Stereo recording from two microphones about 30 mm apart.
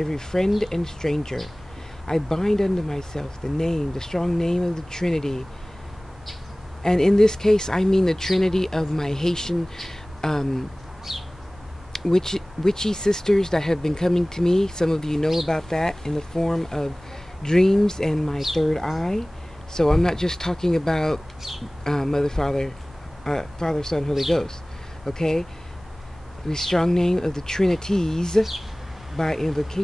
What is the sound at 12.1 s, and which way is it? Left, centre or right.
Speech, centre.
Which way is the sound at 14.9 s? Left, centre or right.
Centre.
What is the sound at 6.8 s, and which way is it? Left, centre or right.
Speech, centre.